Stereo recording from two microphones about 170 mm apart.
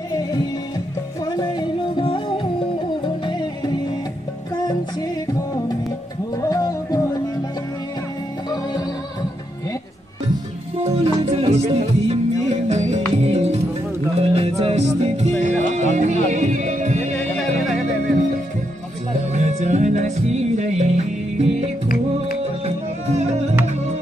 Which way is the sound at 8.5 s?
25° left (ahead or behind).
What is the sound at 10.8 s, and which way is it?
Music, 40° right (ahead or behind).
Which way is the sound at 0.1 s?
20° left (ahead or behind).